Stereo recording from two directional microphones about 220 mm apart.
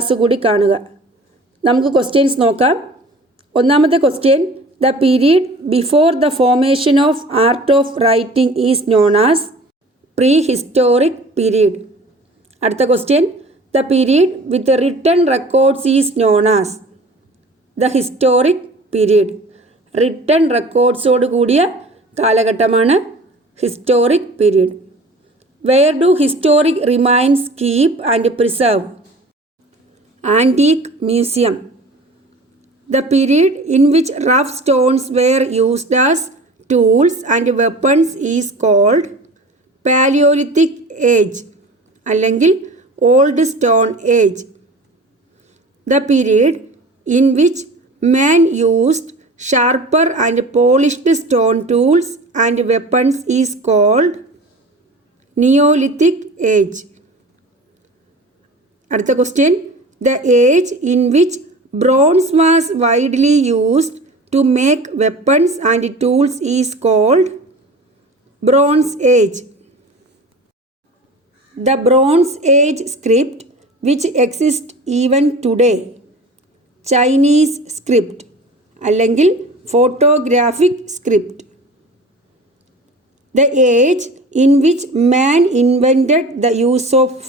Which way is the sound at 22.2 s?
30° right (ahead or behind).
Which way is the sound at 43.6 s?
35° right (ahead or behind).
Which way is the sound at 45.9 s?
35° right (ahead or behind).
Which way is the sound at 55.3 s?
35° right (ahead or behind).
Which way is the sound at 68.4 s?
30° right (ahead or behind).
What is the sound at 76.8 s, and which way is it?
A woman's voice, 30° right (ahead or behind).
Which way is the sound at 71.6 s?
30° right (ahead or behind).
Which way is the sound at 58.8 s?
35° right (ahead or behind).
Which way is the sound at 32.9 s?
30° right (ahead or behind).